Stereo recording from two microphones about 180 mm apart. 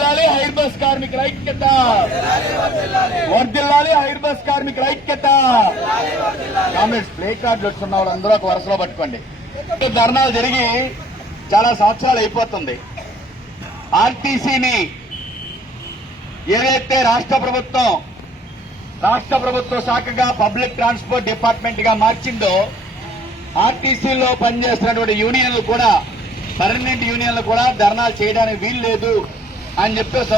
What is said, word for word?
Hire bus కార్మికుల ఐక్యత, వర్ధిల్లాలి హైర్ బస్ కార్మికుల ఐక్యత. కామ్రేడ్స్ ప్లే కార్డులు వచ్చిన వాళ్ళందరూ ఒక వరుసలో పట్టుకోండి. ధర్నాలు జరిగి చాలా సంవత్సరాలు అయిపోతుంది. ఆర్టీసీని ఏదైతే రాష్ట్ర ప్రభుత్వం రాష్ట్ర ప్రభుత్వ శాఖగా పబ్లిక్ ట్రాన్స్పోర్ట్ డిపార్ట్మెంట్ గా మార్చిందో, ఆర్టీసీలో పనిచేస్తున్నటువంటి యూనియన్లు కూడా, పర్మనెంట్ యూనియన్లు కూడా ధర్నాలు చేయడానికి వీలు లేదు అని చెప్పి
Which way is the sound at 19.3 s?
10° right (ahead or behind).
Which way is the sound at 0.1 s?
20° left (ahead or behind).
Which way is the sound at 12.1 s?
25° left (ahead or behind).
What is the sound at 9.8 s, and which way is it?
A man's voice, 20° left (ahead or behind).